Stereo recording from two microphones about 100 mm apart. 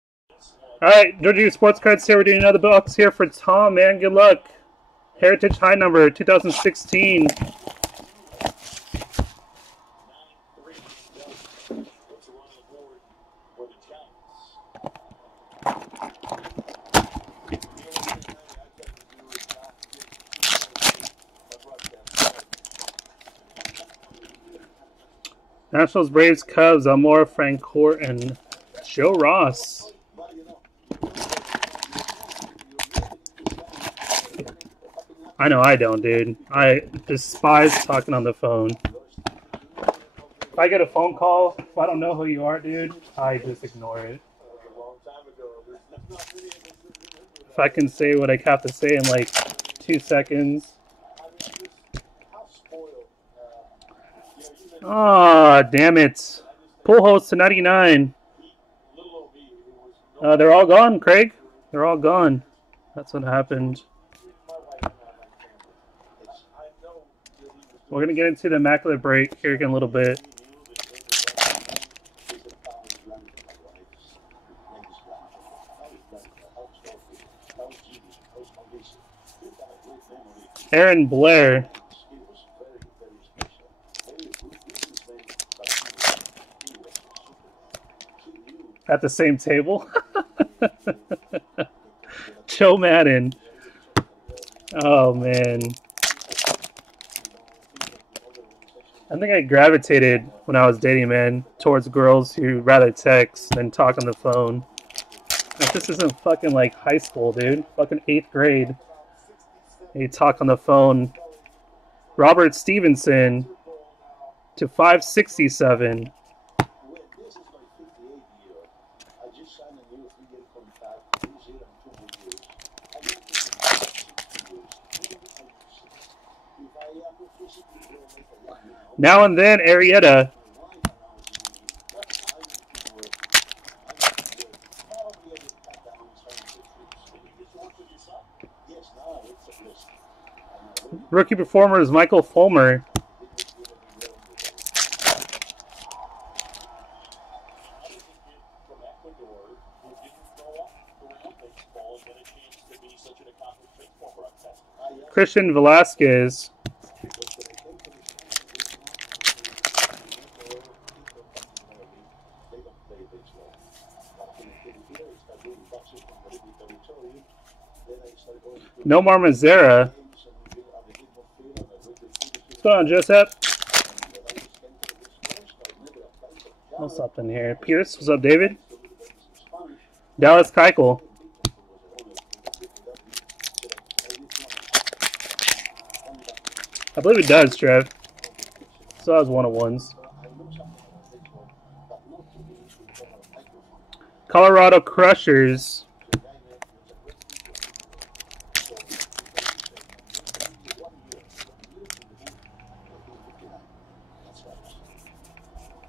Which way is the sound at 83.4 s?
15° left (ahead or behind).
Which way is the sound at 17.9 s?
5° right (ahead or behind).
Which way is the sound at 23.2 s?
Centre (ahead or behind).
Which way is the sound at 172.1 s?
Centre (ahead or behind).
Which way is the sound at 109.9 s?
Centre (ahead or behind).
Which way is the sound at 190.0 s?
45° right (ahead or behind).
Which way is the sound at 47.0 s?
10° right (ahead or behind).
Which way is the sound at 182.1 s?
Centre (ahead or behind).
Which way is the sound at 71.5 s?
15° left (ahead or behind).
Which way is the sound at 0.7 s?
Centre (ahead or behind).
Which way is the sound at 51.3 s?
15° left (ahead or behind).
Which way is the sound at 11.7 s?
40° left (ahead or behind).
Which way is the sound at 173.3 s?
5° left (ahead or behind).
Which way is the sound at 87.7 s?
10° left (ahead or behind).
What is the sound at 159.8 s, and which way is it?
Crumpling, 15° left (ahead or behind).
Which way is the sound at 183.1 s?
5° left (ahead or behind).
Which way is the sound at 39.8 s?
30° left (ahead or behind).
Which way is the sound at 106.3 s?
10° left (ahead or behind).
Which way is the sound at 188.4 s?
Centre (ahead or behind).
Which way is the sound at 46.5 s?
Centre (ahead or behind).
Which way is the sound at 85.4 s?
Centre (ahead or behind).